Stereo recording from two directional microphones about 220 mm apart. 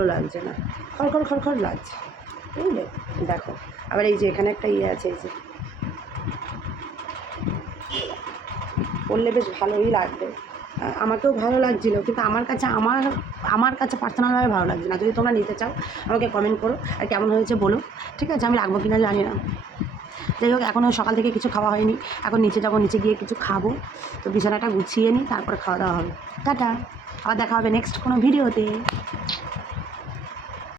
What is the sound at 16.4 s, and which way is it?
A woman's voice, 15° left (ahead or behind).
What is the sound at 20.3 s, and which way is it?
A woman's voice, 20° left (ahead or behind).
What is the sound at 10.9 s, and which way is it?
A woman's voice, 15° left (ahead or behind).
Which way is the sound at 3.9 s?
15° left (ahead or behind).